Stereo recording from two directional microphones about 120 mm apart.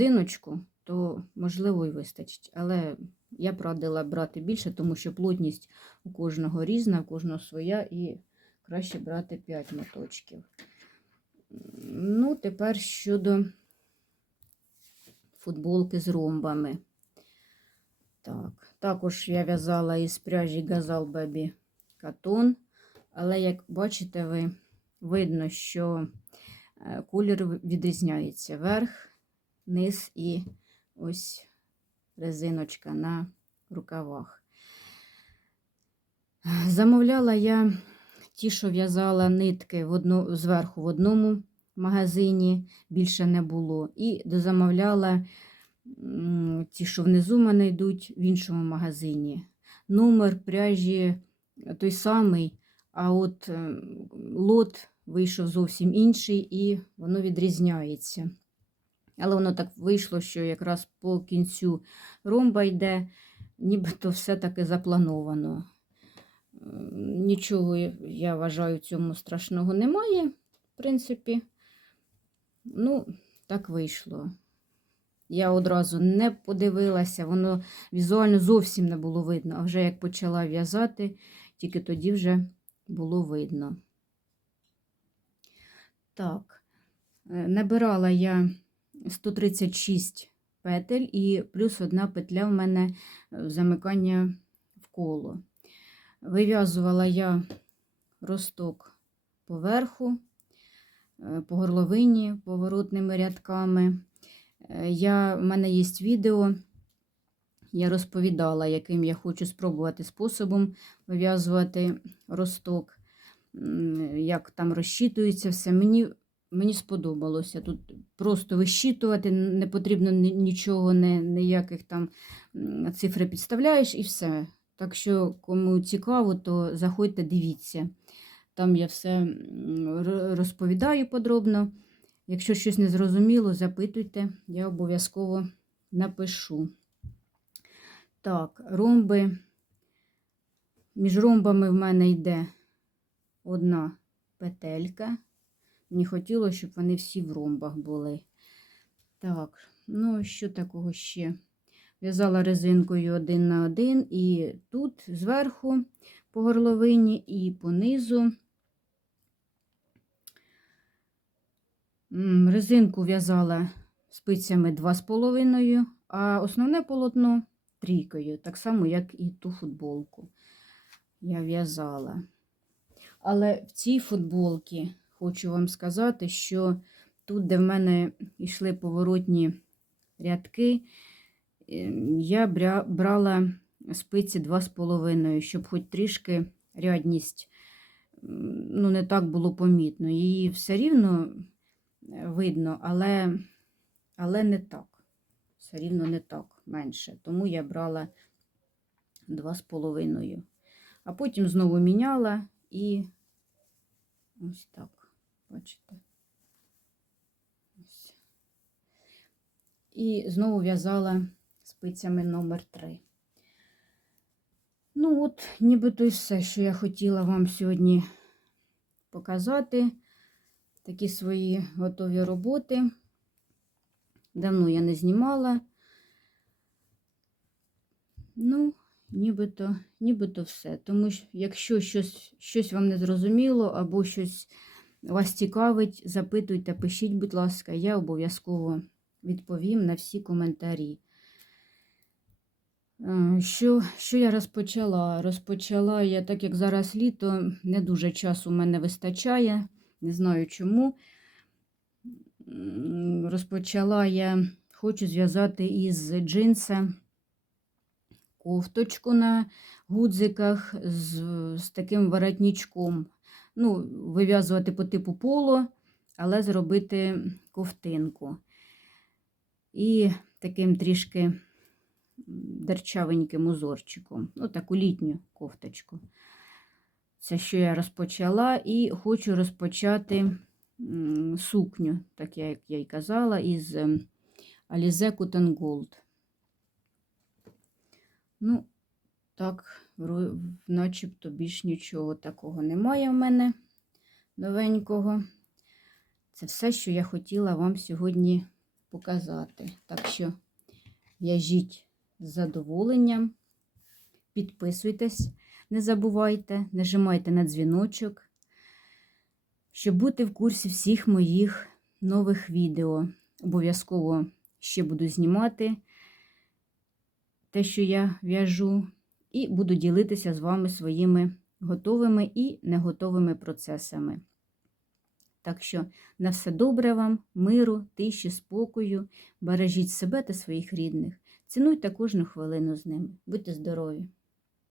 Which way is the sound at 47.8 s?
25° right (ahead or behind).